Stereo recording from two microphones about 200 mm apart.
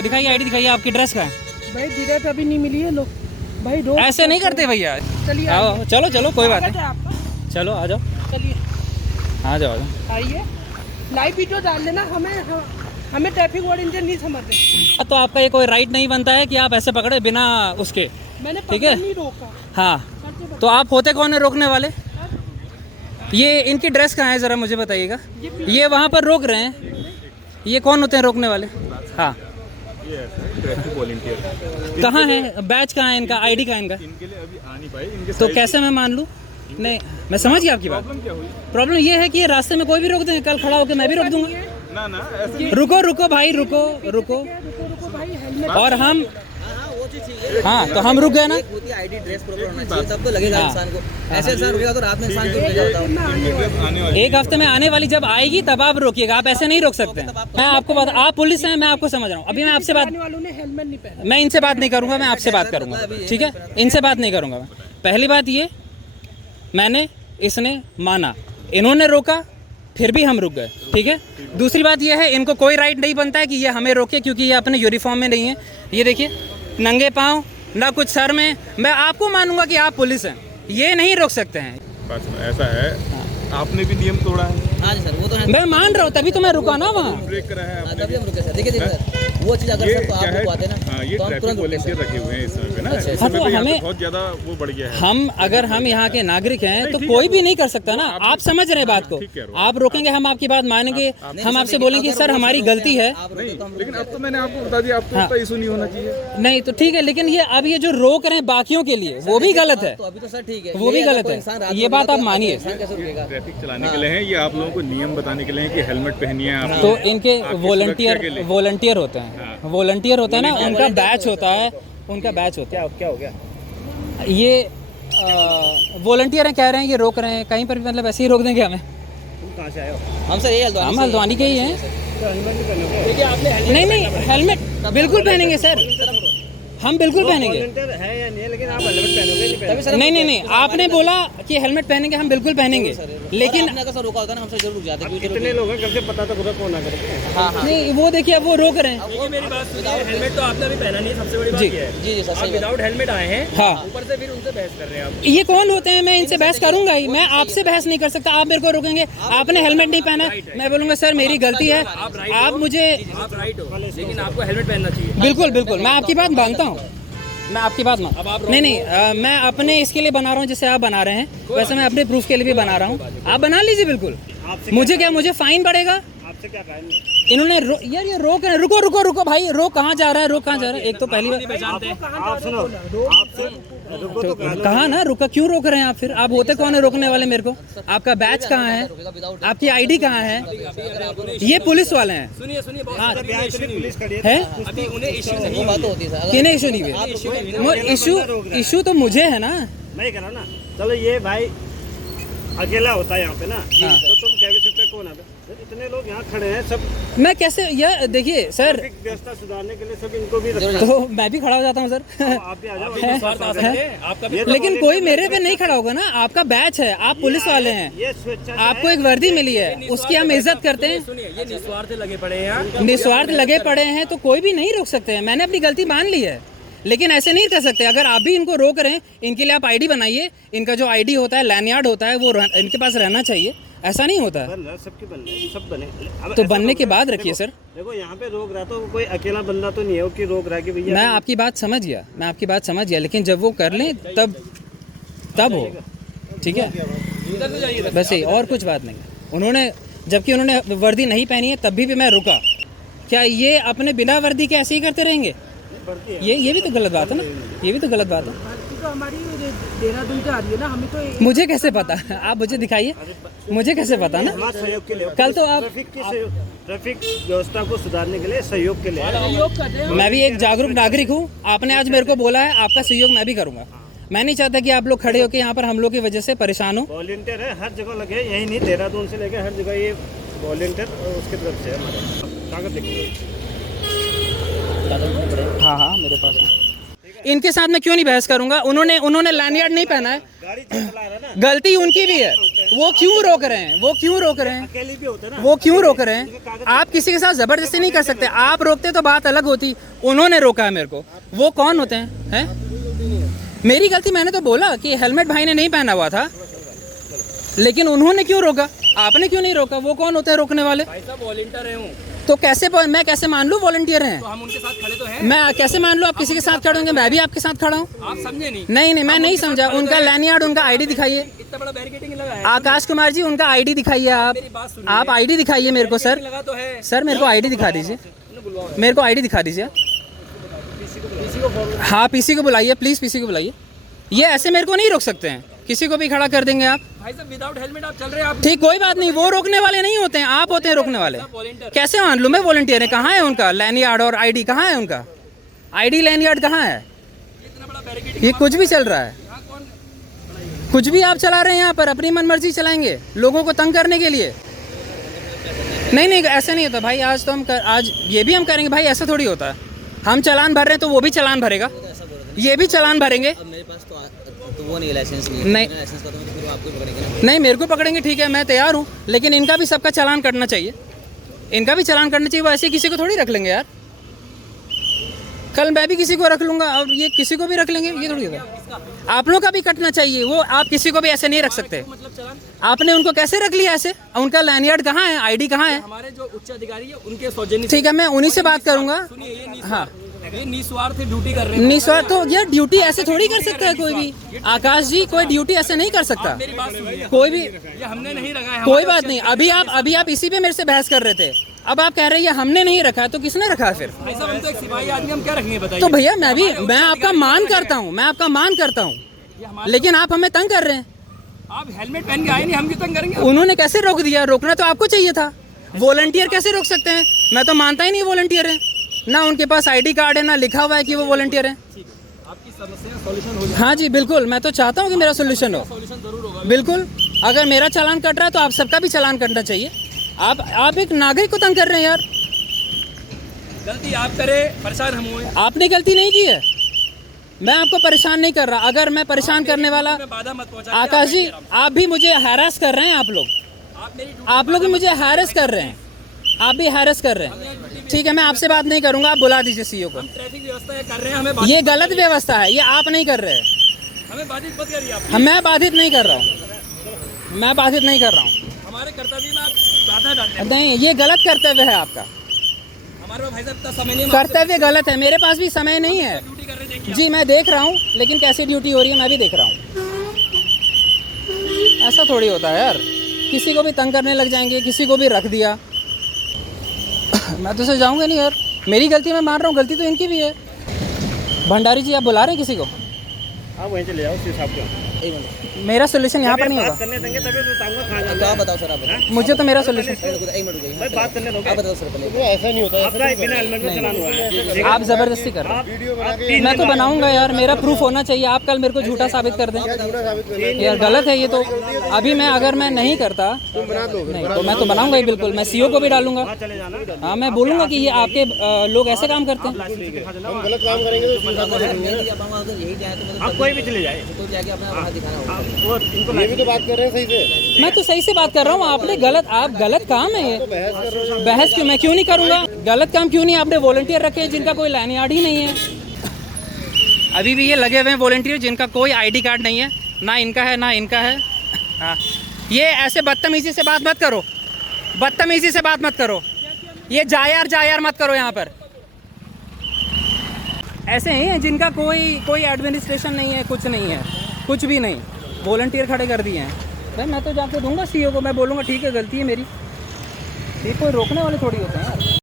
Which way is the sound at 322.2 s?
15° left (ahead or behind).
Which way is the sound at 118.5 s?
25° left (ahead or behind).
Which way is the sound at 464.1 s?
15° left (ahead or behind).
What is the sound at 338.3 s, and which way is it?
A man's voice, 20° left (ahead or behind).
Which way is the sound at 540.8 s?
15° left (ahead or behind).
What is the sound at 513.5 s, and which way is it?
Speech, centre (ahead or behind).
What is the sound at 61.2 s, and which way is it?
Speech, 30° left (ahead or behind).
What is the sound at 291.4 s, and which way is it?
Speech, centre (ahead or behind).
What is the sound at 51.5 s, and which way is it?
Speech, 55° right (ahead or behind).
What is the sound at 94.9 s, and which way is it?
Speech, 35° left (ahead or behind).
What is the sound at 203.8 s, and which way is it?
Speech, 40° left (ahead or behind).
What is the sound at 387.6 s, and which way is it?
A man's voice, 15° left (ahead or behind).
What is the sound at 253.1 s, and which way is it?
Speech, 45° left (ahead or behind).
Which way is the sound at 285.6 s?
10° left (ahead or behind).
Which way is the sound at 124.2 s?
40° left (ahead or behind).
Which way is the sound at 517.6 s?
30° left (ahead or behind).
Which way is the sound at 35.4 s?
40° left (ahead or behind).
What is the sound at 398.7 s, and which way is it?
Speech, 30° left (ahead or behind).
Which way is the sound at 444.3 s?
25° left (ahead or behind).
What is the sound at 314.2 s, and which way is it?
Speech, centre (ahead or behind).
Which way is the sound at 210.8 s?
45° left (ahead or behind).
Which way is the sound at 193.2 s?
35° right (ahead or behind).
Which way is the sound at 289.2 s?
5° right (ahead or behind).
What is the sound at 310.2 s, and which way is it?
A woman's voice, 15° left (ahead or behind).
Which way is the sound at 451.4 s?
25° left (ahead or behind).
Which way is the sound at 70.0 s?
30° left (ahead or behind).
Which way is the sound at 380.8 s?
Centre (ahead or behind).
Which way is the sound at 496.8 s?
20° left (ahead or behind).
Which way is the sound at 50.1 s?
55° right (ahead or behind).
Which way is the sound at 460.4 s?
25° left (ahead or behind).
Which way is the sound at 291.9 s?
15° right (ahead or behind).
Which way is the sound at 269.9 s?
40° left (ahead or behind).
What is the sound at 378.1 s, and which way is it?
A man's voice, 10° left (ahead or behind).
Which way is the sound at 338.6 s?
30° left (ahead or behind).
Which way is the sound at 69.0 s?
20° left (ahead or behind).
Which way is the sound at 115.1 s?
15° right (ahead or behind).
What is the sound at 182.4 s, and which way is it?
Speech, 10° right (ahead or behind).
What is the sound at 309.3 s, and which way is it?
Speech, 25° left (ahead or behind).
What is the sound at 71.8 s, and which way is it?
Speech, 20° left (ahead or behind).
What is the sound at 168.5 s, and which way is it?
Speech, 45° left (ahead or behind).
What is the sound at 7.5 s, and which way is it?
Speech, 25° left (ahead or behind).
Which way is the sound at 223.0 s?
45° left (ahead or behind).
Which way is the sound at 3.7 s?
30° left (ahead or behind).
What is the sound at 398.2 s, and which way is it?
Speech, 5° left (ahead or behind).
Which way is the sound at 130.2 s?
30° right (ahead or behind).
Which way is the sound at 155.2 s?
40° left (ahead or behind).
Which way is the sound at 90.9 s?
Centre (ahead or behind).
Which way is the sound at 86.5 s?
25° left (ahead or behind).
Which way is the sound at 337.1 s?
Centre (ahead or behind).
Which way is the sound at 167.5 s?
15° left (ahead or behind).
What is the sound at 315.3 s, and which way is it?
Speech, 25° left (ahead or behind).